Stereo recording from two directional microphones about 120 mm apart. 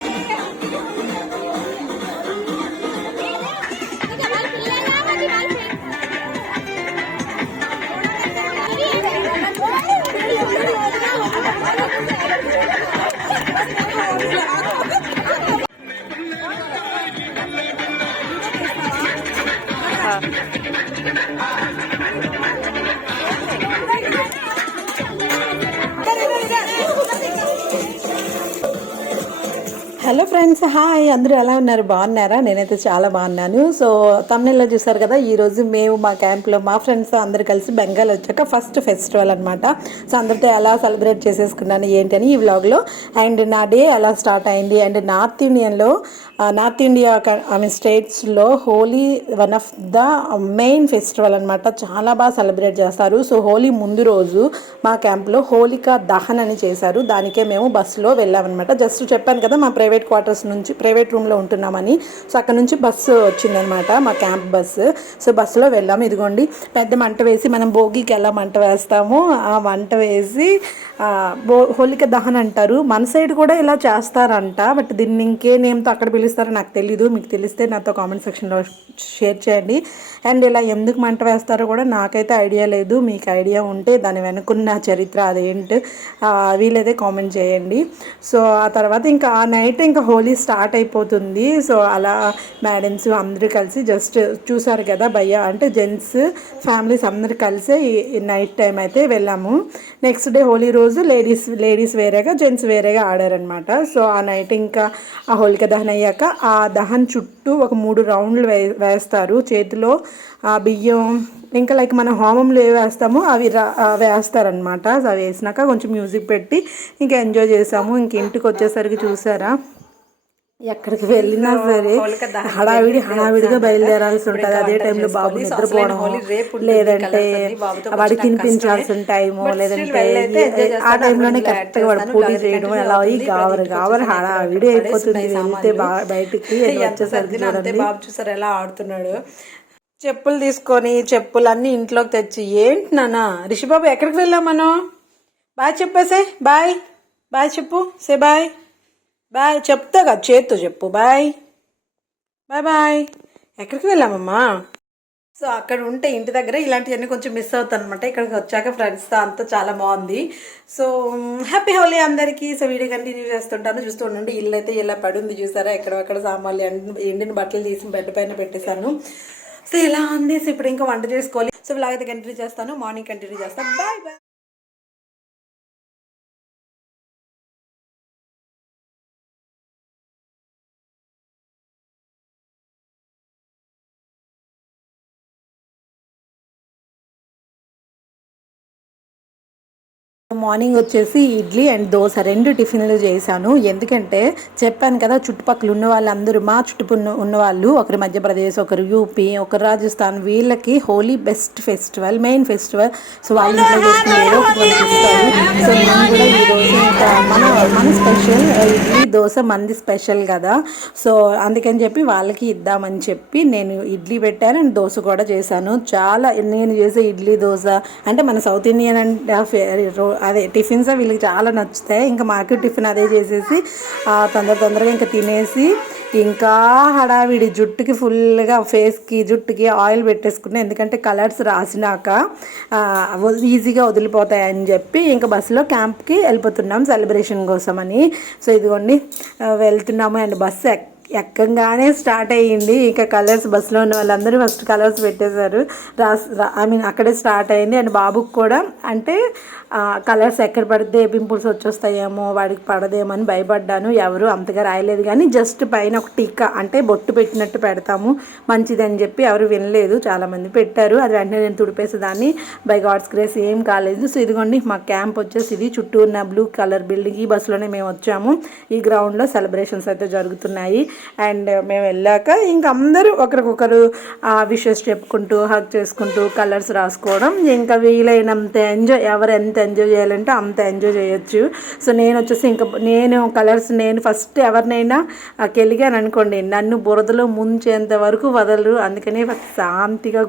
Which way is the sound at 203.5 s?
Centre (ahead or behind).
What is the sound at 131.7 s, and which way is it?
Speech, 15° right (ahead or behind).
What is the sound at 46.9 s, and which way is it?
A woman's voice, 45° right (ahead or behind).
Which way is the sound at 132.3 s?
20° right (ahead or behind).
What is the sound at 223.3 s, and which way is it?
A woman's voice, 35° right (ahead or behind).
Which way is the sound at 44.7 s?
35° right (ahead or behind).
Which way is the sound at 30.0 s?
55° right (ahead or behind).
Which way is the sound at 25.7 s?
15° left (ahead or behind).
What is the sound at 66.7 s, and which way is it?
A woman's voice, 45° right (ahead or behind).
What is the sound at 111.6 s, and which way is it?
Speech, 35° right (ahead or behind).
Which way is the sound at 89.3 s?
40° right (ahead or behind).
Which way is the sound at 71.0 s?
30° right (ahead or behind).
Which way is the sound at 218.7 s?
40° right (ahead or behind).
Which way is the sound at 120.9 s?
25° right (ahead or behind).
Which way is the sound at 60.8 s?
50° right (ahead or behind).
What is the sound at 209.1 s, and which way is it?
A woman's voice, 35° right (ahead or behind).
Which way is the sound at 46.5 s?
60° right (ahead or behind).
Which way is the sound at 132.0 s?
5° left (ahead or behind).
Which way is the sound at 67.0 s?
40° right (ahead or behind).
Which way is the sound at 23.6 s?
15° left (ahead or behind).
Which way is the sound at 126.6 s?
20° right (ahead or behind).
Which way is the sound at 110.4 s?
40° right (ahead or behind).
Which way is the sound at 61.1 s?
30° right (ahead or behind).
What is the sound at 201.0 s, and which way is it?
A woman's voice, 35° right (ahead or behind).